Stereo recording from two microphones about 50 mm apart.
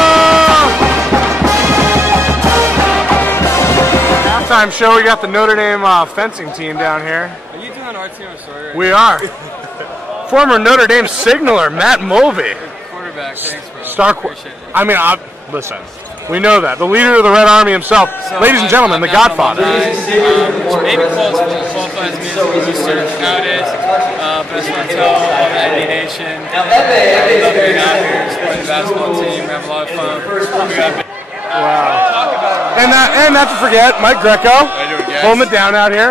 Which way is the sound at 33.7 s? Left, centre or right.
Right.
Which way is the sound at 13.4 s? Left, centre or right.
Right.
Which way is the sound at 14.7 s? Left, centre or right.
Right.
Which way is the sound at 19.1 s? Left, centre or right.
Centre.